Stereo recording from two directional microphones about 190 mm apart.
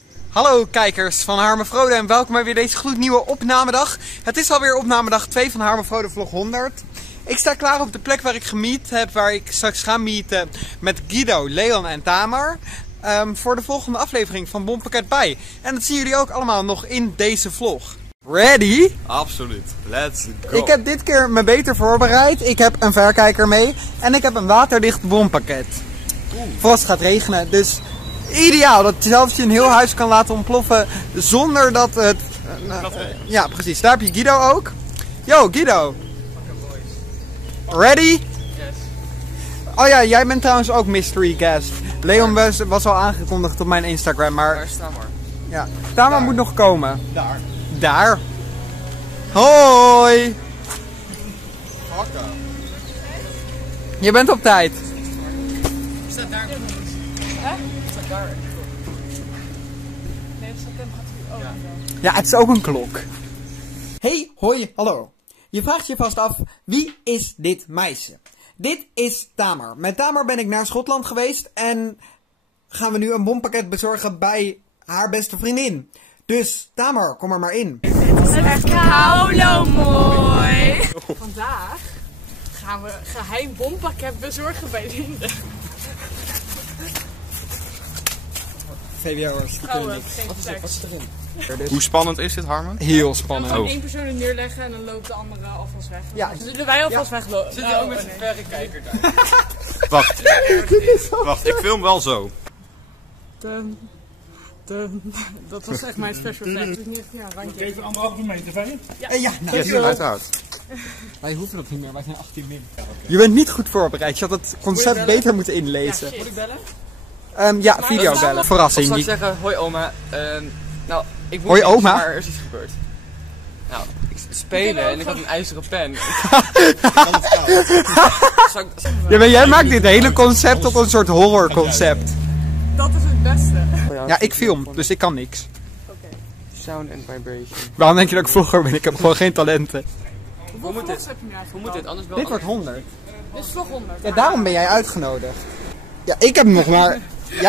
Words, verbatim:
Hallo kijkers van Harme Frode en welkom bij weer deze gloednieuwe opnamedag. Het is alweer opnamedag twee van Harme Frode vlog honderd. Ik sta klaar op de plek waar ik gemeet heb, waar ik straks ga meeten met Guido, Leon en Tamar. Um, voor de volgende aflevering van Bompakket bij. En dat zien jullie ook allemaal nog in deze vlog. Ready? Absoluut. Let's go. Ik heb dit keer me beter voorbereid. Ik heb een verrekijker mee en ik heb een waterdicht bompakket. Voor als het gaat regenen. Dus ideaal dat zelfs je een heel huis kan laten ontploffen zonder dat het... Uh, uh, ja, precies. Daar heb je Guido ook. Yo, Guido. Ready? Yes. Oh ja, jij bent trouwens ook mystery guest. Leon was, was al aangekondigd op mijn Instagram, maar... Waar is Tamar? Ja, Tamar Daar. moet nog komen. Daar. Daar. Hoi. Hakken. Je bent op tijd. Je staat daar. Hè? Je staat daar. Nee, het staat temperatuur. Oh, ja. ja, het is ook een klok. Hey, hoi, hallo. Je vraagt je vast af, wie is dit meisje? Dit is Tamar. Met Tamar ben ik naar Schotland geweest en gaan we nu een bompakket bezorgen bij haar beste vriendin. Dus Tamar, kom er maar in. Het is echt koulo mooi. Vandaag gaan we een geheim bompakket bezorgen bij Linde. V W O'ers. Wat is erin? Hoe spannend is dit, Harmen? Heel spannend. We gaan één persoon er neerleggen en dan loopt de andere alvast weg. Ja. Dus zullen wij alvast ja. weglopen? Zit je ook met een verrekijker daar? Wacht. Wacht, ik film wel zo. De, de, dat was echt mijn special effect. Dus niet ja, randje. Even anderhalve meter van je? Ja, ja nou, yes, uiteraard. Wij hoeven dat niet meer, wij zijn achttien min. Ja, okay. Je bent niet goed voorbereid, je had het concept beter moeten inlezen. Ja, moet ik bellen? Um, ja, video bellen. Verrassing. Of zal ik zeggen, hoi oma. Um, nou, ik Hoi oma? Maar er is iets gebeurd. Nou, ik spelen en ik had een ijzeren pen. Ja, maar jij maakt dit hele concept tot een soort horrorconcept. Dat is het beste. Ja, ik film, dus ik kan niks. Oké. Okay. Sound and vibration. Waarom denk je dat ik vlogger ben? Ik heb gewoon geen talenten. Hoe moet dit? Hoe moet dit? Anders wel. Dit wordt honderd. Dit is vlog honderd. Ja, daarom ben jij uitgenodigd. Ja, ik heb nog maar... Jij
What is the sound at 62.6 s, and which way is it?
Speech, centre (ahead or behind).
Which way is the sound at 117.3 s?
10° right (ahead or behind).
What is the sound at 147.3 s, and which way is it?
A man's voice, 60° left (ahead or behind).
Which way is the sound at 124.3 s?
5° right (ahead or behind).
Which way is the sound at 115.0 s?
25° right (ahead or behind).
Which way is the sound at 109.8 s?
15° left (ahead or behind).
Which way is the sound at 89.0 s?
40° left (ahead or behind).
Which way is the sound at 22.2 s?
25° right (ahead or behind).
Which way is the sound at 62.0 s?
15° left (ahead or behind).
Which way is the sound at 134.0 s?
Centre (ahead or behind).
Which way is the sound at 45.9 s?
10° left (ahead or behind).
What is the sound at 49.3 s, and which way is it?
Speech, centre (ahead or behind).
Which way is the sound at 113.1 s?
15° right (ahead or behind).